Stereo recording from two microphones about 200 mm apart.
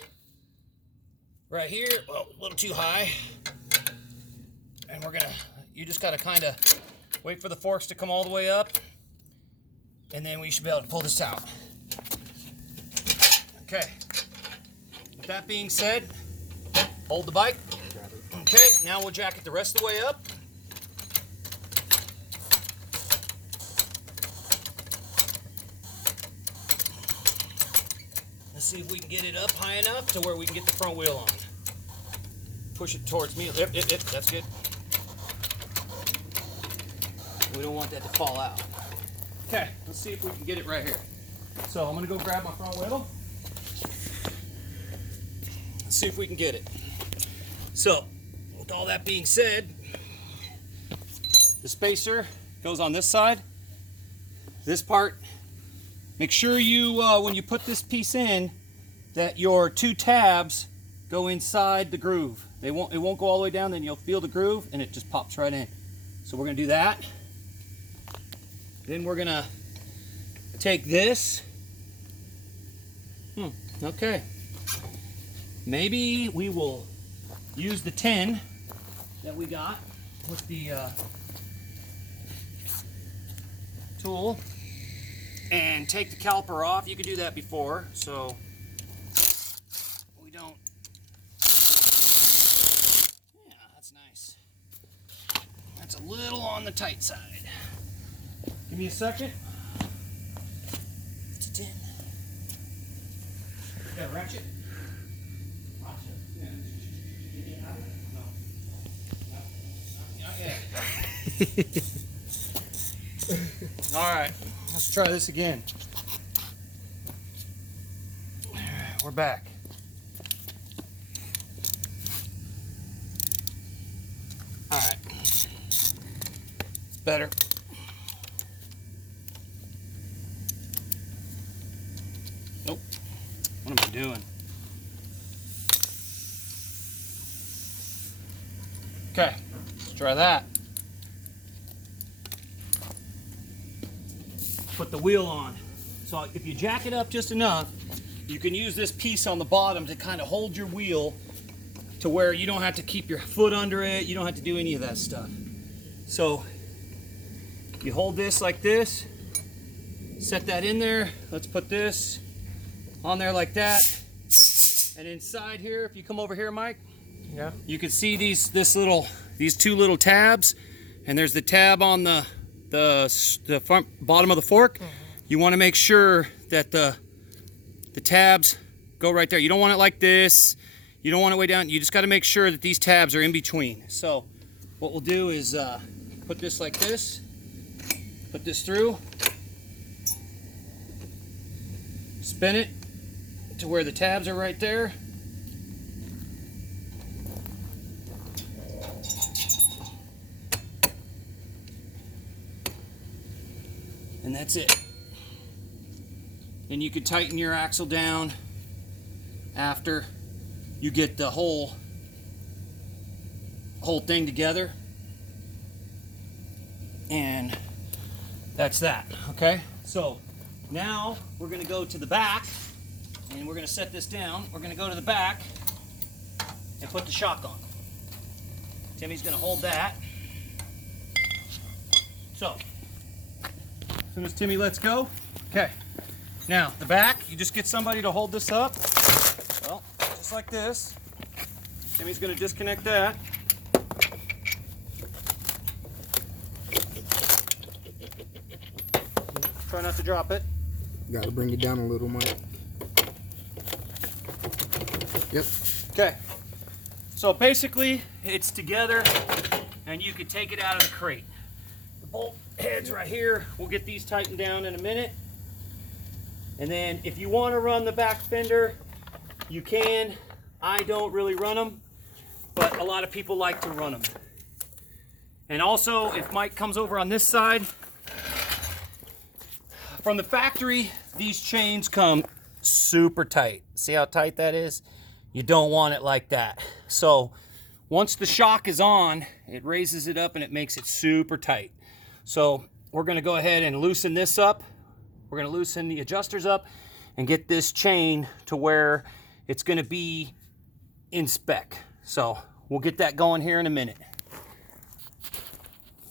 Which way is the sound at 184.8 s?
60° left (ahead or behind).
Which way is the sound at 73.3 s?
Centre (ahead or behind).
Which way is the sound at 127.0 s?
15° left (ahead or behind).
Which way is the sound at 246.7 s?
25° left (ahead or behind).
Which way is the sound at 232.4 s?
5° right (ahead or behind).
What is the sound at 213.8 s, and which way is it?
Speech, 25° left (ahead or behind).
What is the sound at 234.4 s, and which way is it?
Speech, 15° left (ahead or behind).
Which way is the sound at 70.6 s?
5° left (ahead or behind).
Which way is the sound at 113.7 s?
5° right (ahead or behind).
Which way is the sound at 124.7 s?
25° left (ahead or behind).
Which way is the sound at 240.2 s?
15° left (ahead or behind).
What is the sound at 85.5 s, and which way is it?
Speech, 15° left (ahead or behind).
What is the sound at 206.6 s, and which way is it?
A man's voice, 30° left (ahead or behind).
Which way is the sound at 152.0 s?
Centre (ahead or behind).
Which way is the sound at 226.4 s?
5° right (ahead or behind).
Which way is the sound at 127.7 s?
5° left (ahead or behind).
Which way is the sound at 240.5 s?
15° left (ahead or behind).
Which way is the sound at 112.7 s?
Centre (ahead or behind).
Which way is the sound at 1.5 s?
35° left (ahead or behind).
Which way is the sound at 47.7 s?
50° right (ahead or behind).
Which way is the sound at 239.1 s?
15° left (ahead or behind).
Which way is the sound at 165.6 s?
15° right (ahead or behind).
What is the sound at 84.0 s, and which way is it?
Speech, 20° left (ahead or behind).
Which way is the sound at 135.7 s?
5° right (ahead or behind).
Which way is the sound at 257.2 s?
15° left (ahead or behind).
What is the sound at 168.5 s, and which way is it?
Speech, 35° left (ahead or behind).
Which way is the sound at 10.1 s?
35° left (ahead or behind).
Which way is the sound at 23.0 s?
10° left (ahead or behind).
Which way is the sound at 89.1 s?
15° left (ahead or behind).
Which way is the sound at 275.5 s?
5° left (ahead or behind).